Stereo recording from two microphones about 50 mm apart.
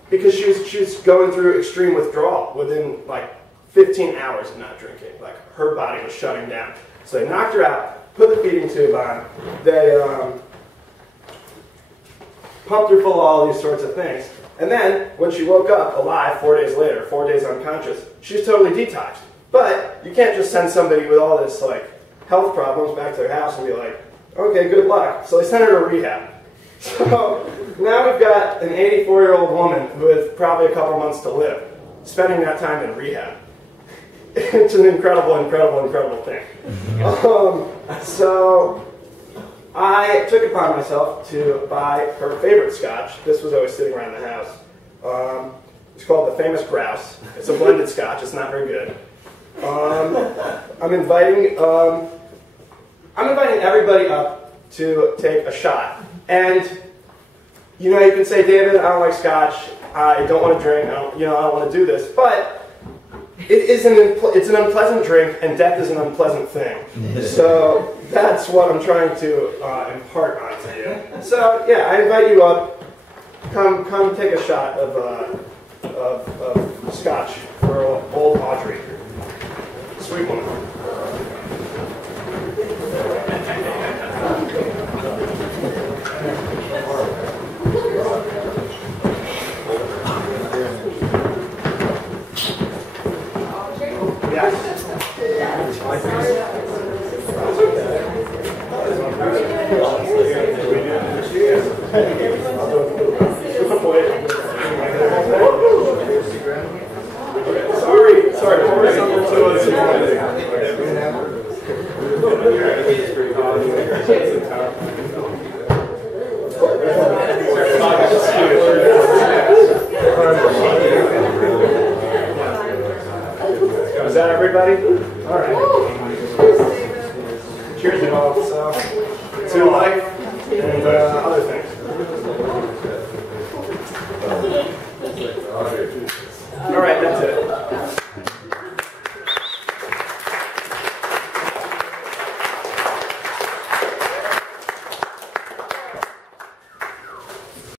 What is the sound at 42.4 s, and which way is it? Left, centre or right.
A man's voice, centre.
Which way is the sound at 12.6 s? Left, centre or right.
Centre.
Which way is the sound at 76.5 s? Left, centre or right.
Centre.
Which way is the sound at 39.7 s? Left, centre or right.
Centre.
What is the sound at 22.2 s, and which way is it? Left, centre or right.
A man's voice, centre.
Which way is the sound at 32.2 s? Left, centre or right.
Centre.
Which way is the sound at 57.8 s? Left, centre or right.
Centre.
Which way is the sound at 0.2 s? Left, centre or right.
Centre.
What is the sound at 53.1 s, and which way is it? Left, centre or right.
A man's voice, centre.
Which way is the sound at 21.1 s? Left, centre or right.
Centre.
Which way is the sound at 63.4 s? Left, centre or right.
Centre.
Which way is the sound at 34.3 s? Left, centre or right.
Centre.